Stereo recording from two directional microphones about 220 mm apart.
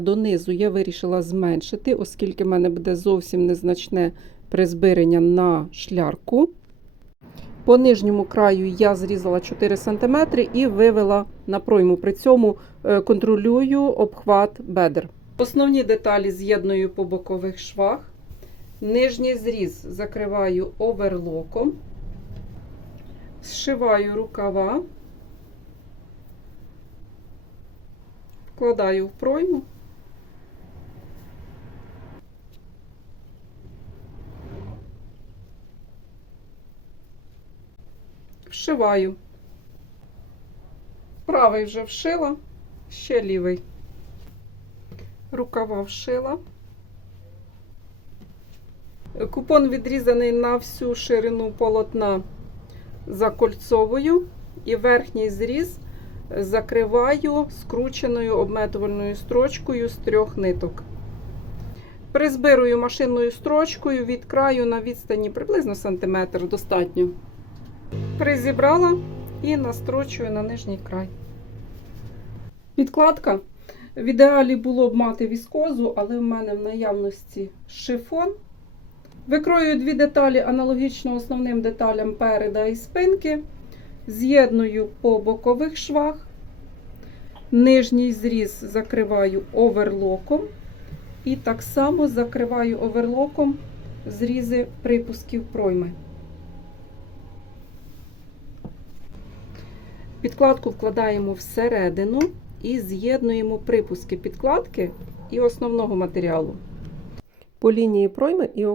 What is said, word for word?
Донизу я вирішила зменшити, оскільки в мене буде зовсім незначне призбирення на шлярку. По нижньому краю я зрізала чотири сантиметри і вивела на пройму. При цьому контролюю обхват бедер. Основні деталі з'єдную по бокових швах. Нижній зріз закриваю оверлоком. Зшиваю рукава. Вкладаю в пройму. Вшиваю. Правий вже вшила, ще лівий. Рукава вшила. Купон відрізаний на всю ширину полотна закольцовую і верхній зріз закриваю скрученою обметувальною строчкою з трьох ниток. Призбирую машинною строчкою від краю на відстані приблизно сантиметр, достатньо. Призібрала і настрочую на нижній край. Підкладка. В ідеалі було б мати віскозу, але в мене в наявності шифон. Викрою дві деталі аналогічно основним деталям переда і спинки. З'єдную по бокових швах. Нижній зріз закриваю оверлоком. І так само закриваю оверлоком зрізи припусків пройми. Підкладку вкладаємо всередину і з'єднуємо припуски підкладки і основного матеріалу. По лінії пройми і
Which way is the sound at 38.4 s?
45° left (ahead or behind).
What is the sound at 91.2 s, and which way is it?
Speech, 50° left (ahead or behind).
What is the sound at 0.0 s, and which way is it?
Speech, 25° right (ahead or behind).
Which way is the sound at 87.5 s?
50° left (ahead or behind).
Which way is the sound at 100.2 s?
45° left (ahead or behind).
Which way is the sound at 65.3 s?
50° left (ahead or behind).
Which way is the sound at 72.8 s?
25° left (ahead or behind).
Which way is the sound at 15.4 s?
50° left (ahead or behind).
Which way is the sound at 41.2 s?
40° left (ahead or behind).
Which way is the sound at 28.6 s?
50° left (ahead or behind).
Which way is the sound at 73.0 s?
45° left (ahead or behind).